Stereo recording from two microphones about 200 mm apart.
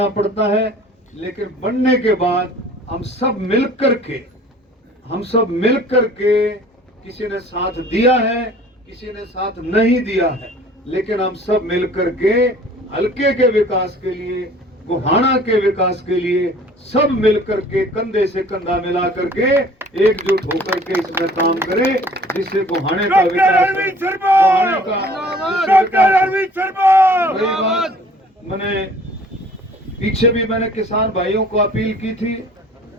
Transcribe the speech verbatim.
पड़ता है, लेकिन बनने के बाद हम सब मिलकर के हम सब मिलकर के किसी ने साथ दिया है, किसी ने साथ नहीं दिया है, लेकिन हम सब मिलकर के हलके के विकास के लिए, गोहाना के विकास के लिए सब मिलकर के कंधे से कंधा मिला करके एकजुट होकर के इसमें काम करें, जिससे गोहाने का विकास मैंने पीछे भी मैंने किसान भाइयों को अपील की थी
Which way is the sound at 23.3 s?
10° right (ahead or behind).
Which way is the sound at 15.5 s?
55° right (ahead or behind).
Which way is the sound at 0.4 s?
55° right (ahead or behind).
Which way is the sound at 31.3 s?
55° right (ahead or behind).